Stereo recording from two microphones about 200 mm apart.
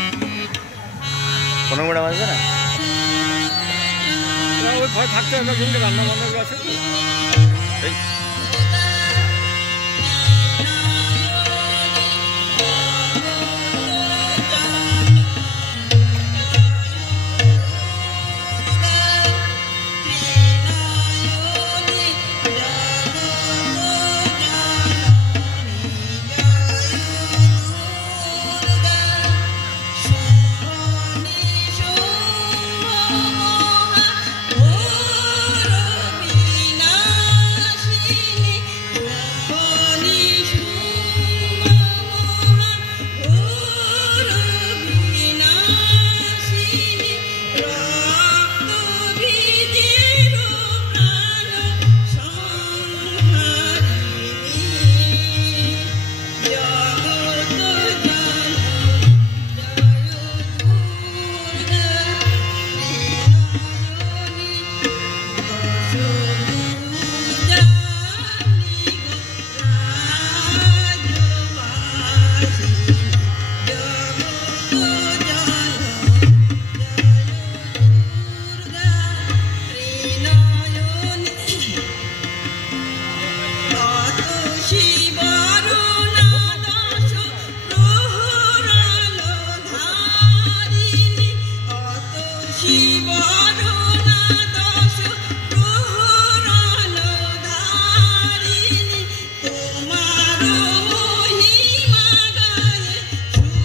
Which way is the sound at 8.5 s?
35° left (ahead or behind).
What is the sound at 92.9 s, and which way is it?
Music, 30° left (ahead or behind).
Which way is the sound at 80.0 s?
35° left (ahead or behind).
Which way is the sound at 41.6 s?
35° left (ahead or behind).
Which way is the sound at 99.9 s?
35° left (ahead or behind).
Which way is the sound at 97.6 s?
35° left (ahead or behind).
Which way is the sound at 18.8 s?
35° left (ahead or behind).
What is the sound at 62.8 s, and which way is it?
Music, 35° left (ahead or behind).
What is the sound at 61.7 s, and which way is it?
Music, 35° left (ahead or behind).